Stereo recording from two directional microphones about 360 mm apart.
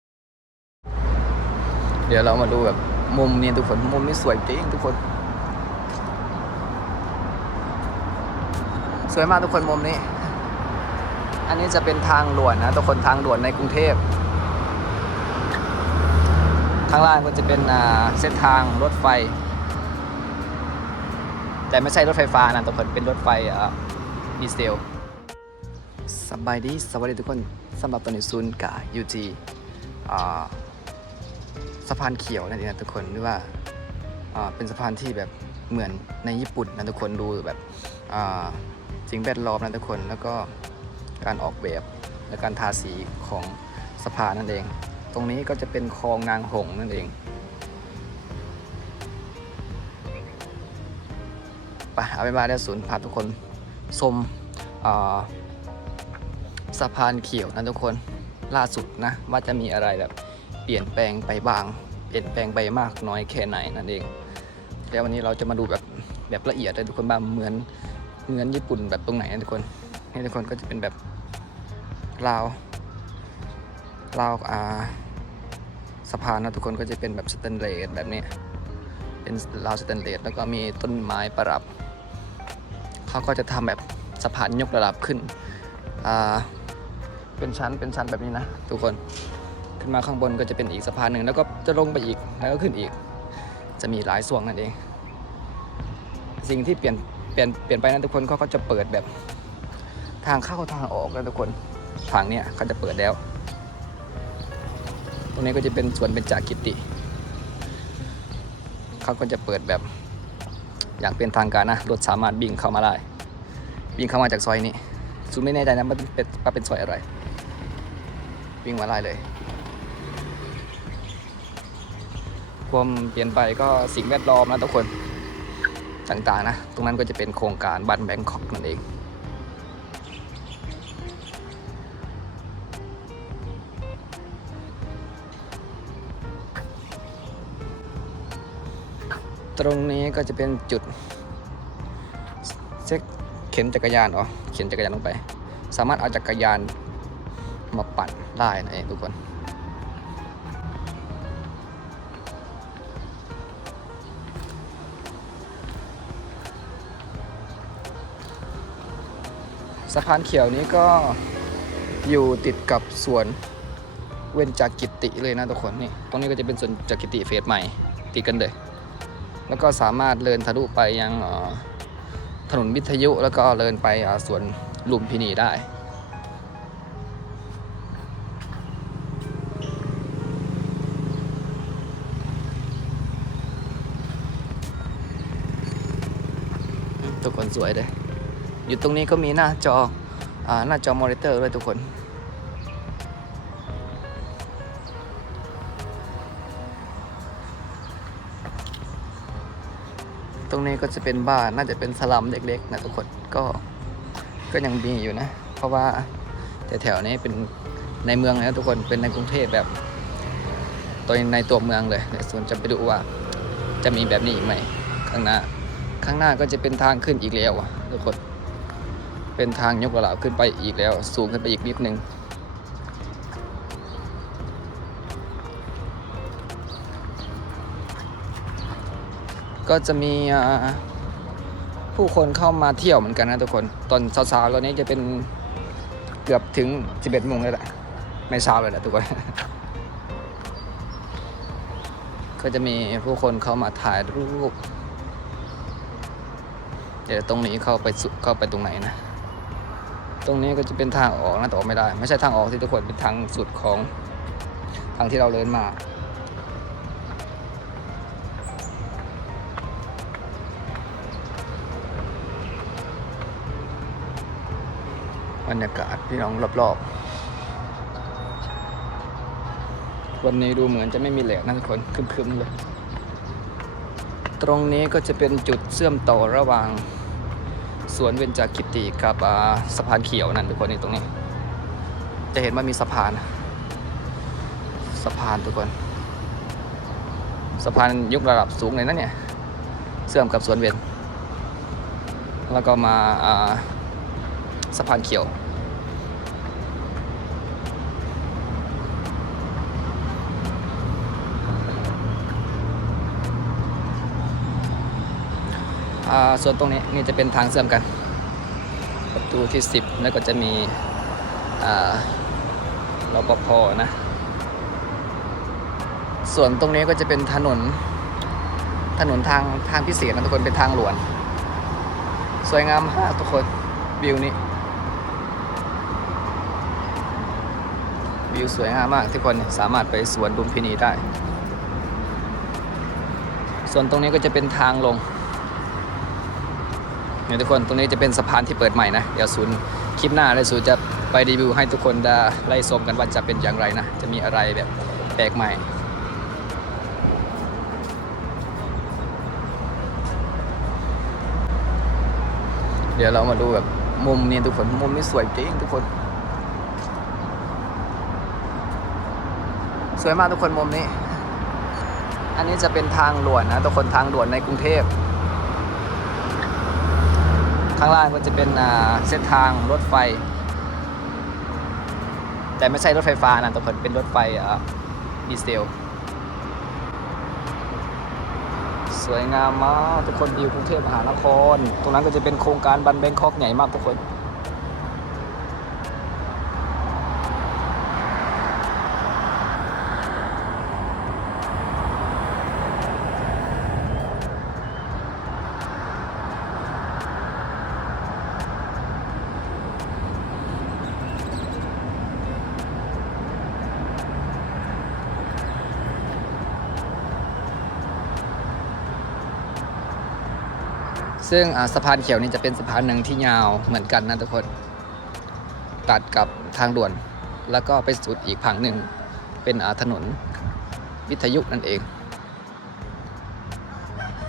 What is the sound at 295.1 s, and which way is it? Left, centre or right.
Speech, centre.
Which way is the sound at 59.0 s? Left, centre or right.
Centre.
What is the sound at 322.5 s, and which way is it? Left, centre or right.
Speech, centre.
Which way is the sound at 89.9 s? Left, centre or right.
Centre.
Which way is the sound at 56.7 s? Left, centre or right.
Centre.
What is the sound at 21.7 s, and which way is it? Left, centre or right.
Speech, centre.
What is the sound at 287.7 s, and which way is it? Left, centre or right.
Speech, centre.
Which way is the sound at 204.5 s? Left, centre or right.
Centre.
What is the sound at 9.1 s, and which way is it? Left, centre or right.
Speech, centre.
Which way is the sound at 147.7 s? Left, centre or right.
Centre.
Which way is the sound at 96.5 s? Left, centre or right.
Centre.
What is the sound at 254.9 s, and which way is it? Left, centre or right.
Speech, centre.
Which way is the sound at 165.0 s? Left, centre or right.
Centre.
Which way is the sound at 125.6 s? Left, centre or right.
Centre.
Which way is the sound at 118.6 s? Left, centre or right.
Centre.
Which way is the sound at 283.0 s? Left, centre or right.
Centre.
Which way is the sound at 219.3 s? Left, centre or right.
Centre.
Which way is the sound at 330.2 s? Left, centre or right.
Centre.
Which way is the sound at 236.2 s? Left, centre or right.
Centre.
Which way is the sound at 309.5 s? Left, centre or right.
Centre.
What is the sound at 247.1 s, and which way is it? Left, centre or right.
Speech, centre.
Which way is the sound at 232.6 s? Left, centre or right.
Centre.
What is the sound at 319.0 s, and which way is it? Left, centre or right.
Speech, centre.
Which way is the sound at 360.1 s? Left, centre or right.
Centre.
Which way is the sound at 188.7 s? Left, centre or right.
Centre.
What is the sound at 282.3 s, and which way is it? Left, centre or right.
Speech, centre.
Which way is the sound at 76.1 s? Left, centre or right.
Centre.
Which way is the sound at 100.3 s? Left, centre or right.
Centre.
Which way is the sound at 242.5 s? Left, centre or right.
Centre.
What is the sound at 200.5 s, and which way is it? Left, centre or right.
Speech, centre.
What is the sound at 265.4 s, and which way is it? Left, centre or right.
Speech, centre.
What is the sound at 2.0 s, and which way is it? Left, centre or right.
Speech, centre.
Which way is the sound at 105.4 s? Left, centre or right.
Centre.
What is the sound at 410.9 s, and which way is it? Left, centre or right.
Speech, centre.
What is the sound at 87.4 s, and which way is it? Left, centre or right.
Speech, centre.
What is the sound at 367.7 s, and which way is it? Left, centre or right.
Speech, centre.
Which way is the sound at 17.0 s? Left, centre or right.
Centre.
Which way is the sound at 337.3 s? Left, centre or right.
Centre.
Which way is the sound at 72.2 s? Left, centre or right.
Centre.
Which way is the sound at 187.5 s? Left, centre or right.
Centre.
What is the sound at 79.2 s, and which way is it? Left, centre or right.
Speech, centre.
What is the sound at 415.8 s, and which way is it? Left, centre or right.
A man's voice, centre.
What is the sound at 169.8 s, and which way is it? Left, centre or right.
Speech, centre.